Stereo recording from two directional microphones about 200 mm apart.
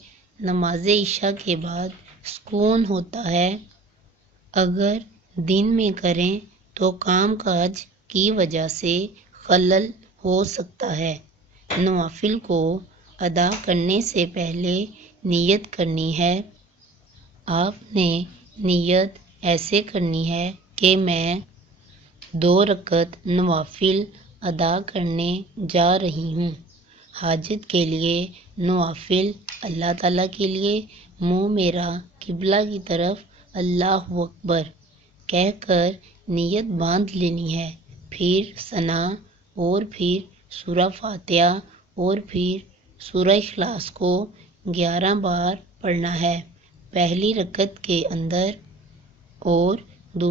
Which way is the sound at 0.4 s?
35° right (ahead or behind).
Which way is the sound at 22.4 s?
30° right (ahead or behind).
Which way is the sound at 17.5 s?
30° right (ahead or behind).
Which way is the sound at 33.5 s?
30° right (ahead or behind).